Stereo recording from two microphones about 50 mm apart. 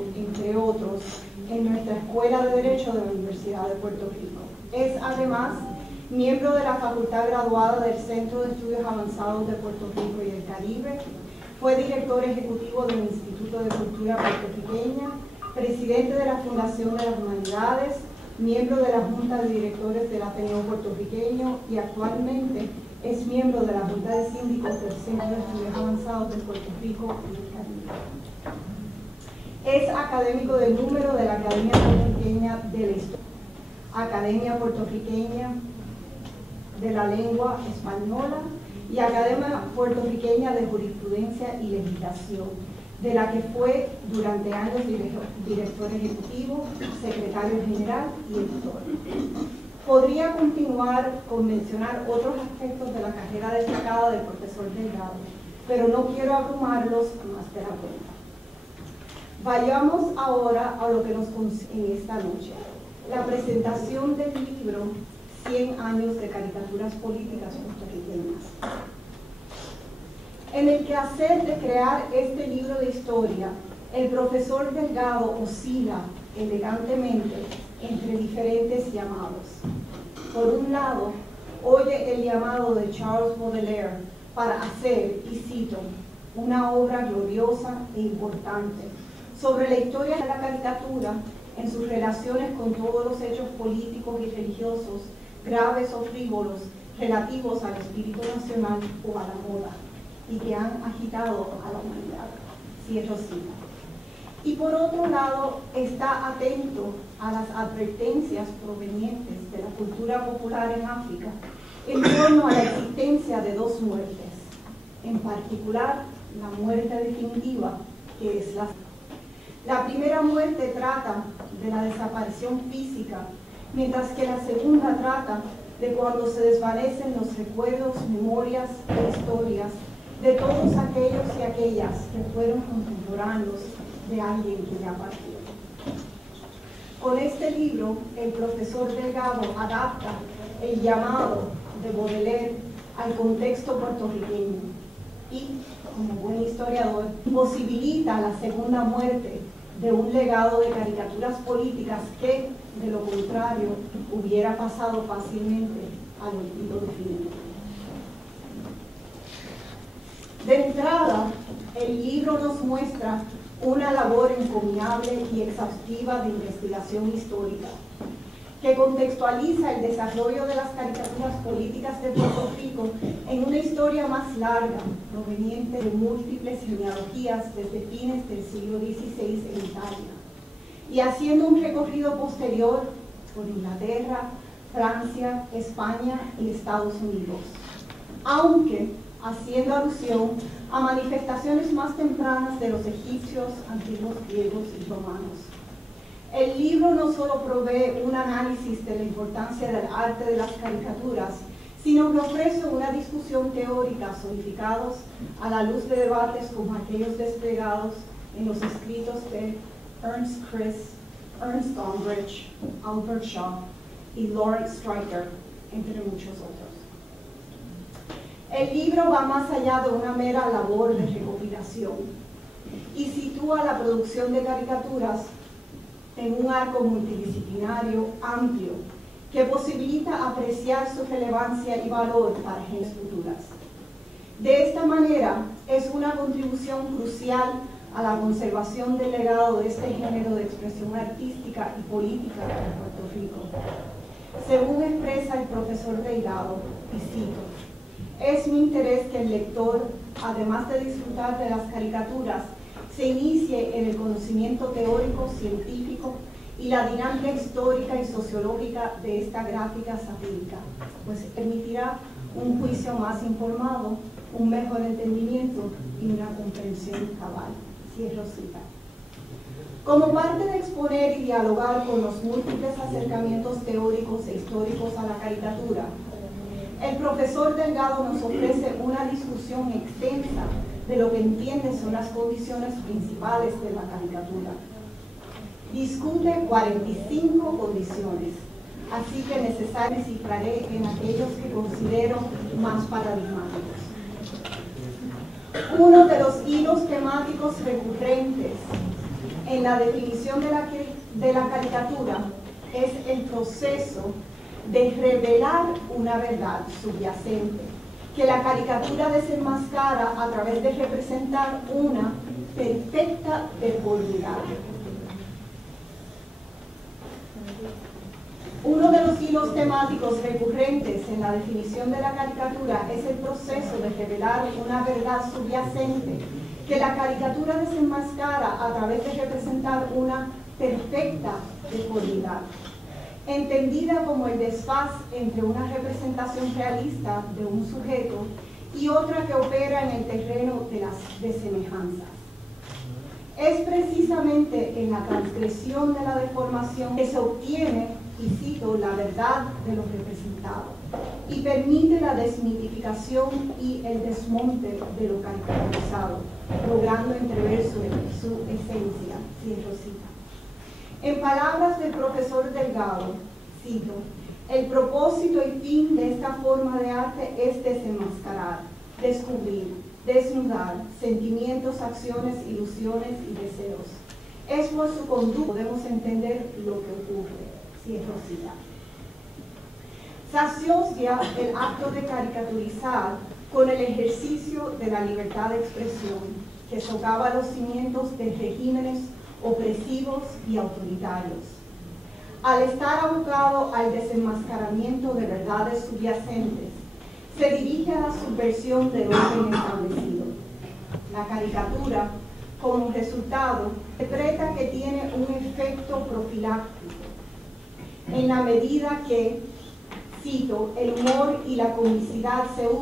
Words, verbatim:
entre otros, en nuestra Escuela de Derecho de la Universidad de Puerto Rico. Es además miembro de la Facultad Graduada del Centro de Estudios Avanzados de Puerto Rico y el Caribe. Fue director ejecutivo del Instituto de Cultura Puertorriqueña, presidente de la Fundación de las Humanidades, miembro de la Junta de Directores del Ateneo Puertorriqueño y actualmente es miembro de la Junta de Síndicos del Centro de Estudios Avanzados de Puerto Rico y el Caribe. Es académico del número de la Academia Puertorriqueña de la Historia, Academia Puertorriqueña de la Lengua Española y Academia Puertorriqueña de Jurisprudencia y Legislación, de la que fue durante años director ejecutivo, secretario general y editor. Podría continuar con mencionar otros aspectos de la carrera destacada del profesor Delgado, pero no quiero abrumarlos más de la cuenta. Vayamos ahora a lo que nos concierne en esta noche, la presentación del libro cien años de caricaturas políticas puertorriqueñas. En el quehacer de crear este libro de historia, el profesor Delgado oscila elegantemente entre diferentes llamados. Por un lado, oye el llamado de Charles Baudelaire para hacer, y cito, una obra gloriosa e importante sobre la historia de la caricatura en sus relaciones con todos los hechos políticos y religiosos, graves o frívolos, relativos al espíritu nacional o a la moda, y que han agitado a la humanidad. Cierro cita. Y por otro lado, está atento a las advertencias provenientes de la cultura popular en África en torno a la existencia de dos muertes, en particular la muerte definitiva, que es la La primera muerte trata de la desaparición física, mientras que la segunda trata de cuando se desvanecen los recuerdos, memorias e historias de todos aquellos y aquellas que fueron contemporáneos de alguien que ya partió. Con este libro, el profesor Delgado adapta el llamado de Baudelaire al contexto puertorriqueño y, como buen historiador, posibilita la segunda muerte de un legado de caricaturas políticas que, de lo contrario, hubiera pasado fácilmente al olvido definitivo. De entrada, el libro nos muestra una labor encomiable y exhaustiva de investigación histórica, que contextualiza el desarrollo de las caricaturas políticas de Puerto Rico en una historia más larga, proveniente de múltiples genealogías desde fines del siglo dieciséis en Italia, y haciendo un recorrido posterior por Inglaterra, Francia, España y Estados Unidos, aunque haciendo alusión a manifestaciones más tempranas de los egipcios, antiguos griegos y romanos. El libro no solo provee un análisis de la importancia del arte de las caricaturas, sino que ofrece una discusión teórica solidificados a la luz de debates como aquellos desplegados en los escritos de Ernst Chris, Ernst Gombrich, Albert Shaw y Lawrence Stryker, entre muchos otros. El libro va más allá de una mera labor de recopilación y sitúa la producción de caricaturas en un arco multidisciplinario amplio que posibilita apreciar su relevancia y valor para generaciones futuras. De esta manera, es una contribución crucial a la conservación del legado de este género de expresión artística y política en Puerto Rico. Según expresa el profesor Delgado, y cito, es mi interés que el lector, además de disfrutar de las caricaturas, se inicie en el conocimiento teórico, científico y la dinámica histórica y sociológica de esta gráfica satírica, pues permitirá un juicio más informado, un mejor entendimiento y una comprensión cabal. Cierro cita. Como parte de exponer y dialogar con los múltiples acercamientos teóricos e históricos a la caricatura, el profesor Delgado nos ofrece una discusión extensa de lo que entiende son las condiciones principales de la caricatura. Discute cuarenta y cinco condiciones, así que necesariamente cifraré en aquellos que considero más paradigmáticos. Uno de los hilos temáticos recurrentes en la definición de la, de la caricatura es el proceso de revelar una verdad subyacente, que la caricatura desenmascara a través de representar una perfecta deformidad. Uno de los hilos temáticos recurrentes en la definición de la caricatura es el proceso de revelar una verdad subyacente, que la caricatura desenmascara a través de representar una perfecta deformidad, entendida como el desfaz entre una representación realista de un sujeto y otra que opera en el terreno de las desemejanzas. Es precisamente en la transgresión de la deformación que se obtiene, y cito, la verdad de lo representado, y permite la desmitificación y el desmonte de lo caricaturizado, logrando entrever su, su esencia. Cierro cita. En palabras del profesor Delgado, cito, el propósito y fin de esta forma de arte es desenmascarar, descubrir, desnudar sentimientos, acciones, ilusiones y deseos. Es por su conducta podemos entender lo que ocurre. Cierro cita. Se asocia el acto de caricaturizar con el ejercicio de la libertad de expresión, que socava los cimientos de regímenes opresivos y autoritarios. Al estar abocado al desenmascaramiento de verdades subyacentes, se dirige a la subversión del orden establecido. La caricatura, como resultado, interpreta que tiene un efecto profiláctico, en la medida que, cito, el humor y la comicidad se usan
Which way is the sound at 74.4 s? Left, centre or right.
Centre.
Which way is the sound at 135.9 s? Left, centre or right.
Centre.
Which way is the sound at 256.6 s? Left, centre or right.
Centre.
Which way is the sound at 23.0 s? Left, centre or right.
Centre.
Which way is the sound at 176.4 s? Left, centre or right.
Centre.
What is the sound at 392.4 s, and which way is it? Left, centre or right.
A woman's voice, centre.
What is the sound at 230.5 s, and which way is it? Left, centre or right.
A woman's voice, centre.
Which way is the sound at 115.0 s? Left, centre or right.
Centre.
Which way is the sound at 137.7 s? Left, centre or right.
Centre.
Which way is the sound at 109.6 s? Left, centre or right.
Centre.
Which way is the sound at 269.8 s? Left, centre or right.
Centre.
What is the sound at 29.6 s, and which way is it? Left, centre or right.
A woman's voice, centre.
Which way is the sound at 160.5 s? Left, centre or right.
Centre.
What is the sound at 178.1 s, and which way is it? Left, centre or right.
A woman's voice, centre.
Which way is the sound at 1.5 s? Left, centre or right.
Centre.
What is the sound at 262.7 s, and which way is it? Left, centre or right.
A woman's voice, centre.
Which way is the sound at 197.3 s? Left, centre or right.
Centre.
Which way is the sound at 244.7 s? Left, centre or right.
Centre.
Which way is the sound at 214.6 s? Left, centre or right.
Centre.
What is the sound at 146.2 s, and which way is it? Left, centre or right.
A woman's voice, centre.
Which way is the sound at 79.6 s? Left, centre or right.
Centre.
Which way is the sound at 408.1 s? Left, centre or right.
Centre.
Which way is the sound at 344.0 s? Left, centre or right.
Centre.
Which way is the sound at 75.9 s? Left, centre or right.
Centre.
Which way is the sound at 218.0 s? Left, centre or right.
Centre.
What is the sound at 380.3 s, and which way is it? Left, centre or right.
A woman's voice, centre.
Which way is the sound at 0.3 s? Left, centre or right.
Centre.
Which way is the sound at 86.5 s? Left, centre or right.
Centre.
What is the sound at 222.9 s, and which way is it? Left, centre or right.
A woman's voice, centre.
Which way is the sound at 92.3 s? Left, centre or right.
Centre.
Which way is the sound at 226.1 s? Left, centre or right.
Centre.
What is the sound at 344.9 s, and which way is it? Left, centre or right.
A woman's voice, centre.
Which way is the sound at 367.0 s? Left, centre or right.
Centre.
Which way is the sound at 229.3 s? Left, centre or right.
Centre.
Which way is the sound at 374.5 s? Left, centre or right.
Centre.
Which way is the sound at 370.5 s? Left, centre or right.
Right.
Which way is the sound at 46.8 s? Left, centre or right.
Centre.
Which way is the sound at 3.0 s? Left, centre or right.
Centre.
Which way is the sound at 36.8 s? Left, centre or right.
Centre.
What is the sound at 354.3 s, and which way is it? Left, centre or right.
Speech, centre.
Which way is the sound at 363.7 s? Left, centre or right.
Centre.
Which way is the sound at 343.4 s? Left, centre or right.
Centre.